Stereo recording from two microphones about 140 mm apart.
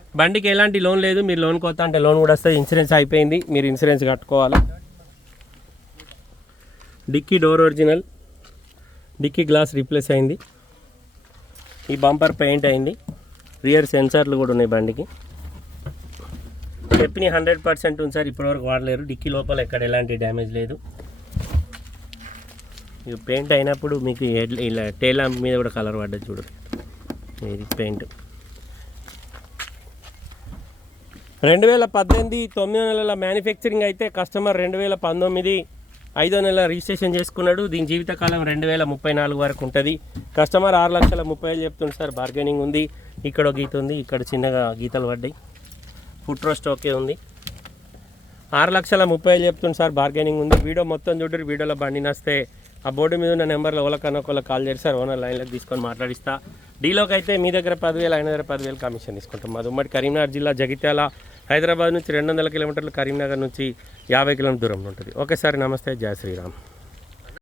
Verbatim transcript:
బండికి ఎలాంటి లోన్ లేదు, మీరు లోన్కి వస్తా అంటే లోన్ కూడా వస్తుంది. ఇన్సూరెన్స్ అయిపోయింది, మీరు ఇన్సూరెన్స్ కట్టుకోవాలి. Dicky door original, dicky glass replace అయింది, ఈ బంపర్ పెయింట్ అయింది, రియర్ సెన్సార్లు కూడా ఉన్నాయి బండికి. స్టెప్ని హండ్రెడ్ పర్సెంట్ ఉంది సార్, ఇప్పటివరకు వాడలేరు. డిక్కీ లోపల ఎక్కడ ఎలాంటి డ్యామేజ్ లేదు. ఇక పెయింట్ అయినప్పుడు మీకు ఇలా టేల్ ల్యాంప్ మీద కూడా కలర్ పడ్డది చూడండి, ఇది పెయింట్. రెండు వేల పద్దెనిమిది తొమ్మిదో నెలల మ్యానుఫ్యాక్చరింగ్ అయితే కస్టమర్ రెండు వేల పంతొమ్మిది ఐదో నెల రిజిస్ట్రేషన్ చేసుకున్నాడు. దీని జీవితకాలం రెండు వేల ముప్పై నాలుగు వరకు ఉంటుంది. కస్టమర్ ఆరు లక్షల ముప్పై వేలు చెప్తుంది సార్, బార్గెనింగ్ ఉంది. ఇక్కడ గీత ఉంది, ఇక్కడ చిన్నగా గీతలు పడ్డాయి. ఫుట్ రోస్ట్ ఓకే ఉంది. ఆరు లక్షల ముప్పై వేలు చెప్తుంది సార్, బార్గెనింగ్ ఉంది. వీడియో మొత్తం చూడరు, వీడియోలో బండి నస్తే ఆ బోర్డు మీద ఉన్న నెంబర్లో ఒకరికన్నా ఒకళ్ళకి కాల్ చేస్తారు, ఓనర్ లైన్లోకి తీసుకొని మాట్లాడిస్తా. డీలోకి అయితే మీ దగ్గర పదివేలు, ఆయన దగ్గర పదివేలు కమిషన్ తీసుకుంటాం. మాది ఉమ్మడి కరీంనగర్ జిల్లా, జగిత్యాల, హైదరాబాద్ నుంచి రెండు వందల కిలోమీటర్లు, కరీంనగర్ నుంచి యాభై కిలోమీటర్ దూరంలో ఉంటుంది. ఓకే సార్, నమస్తే, జై శ్రీరామ్.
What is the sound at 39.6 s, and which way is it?
Speech, 20° left (ahead or behind).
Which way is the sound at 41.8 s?
5° left (ahead or behind).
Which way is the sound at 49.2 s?
30° left (ahead or behind).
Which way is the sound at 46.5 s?
20° left (ahead or behind).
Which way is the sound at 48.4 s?
10° left (ahead or behind).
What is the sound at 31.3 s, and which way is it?
Speech, 40° left (ahead or behind).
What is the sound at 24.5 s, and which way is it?
Speech, 5° left (ahead or behind).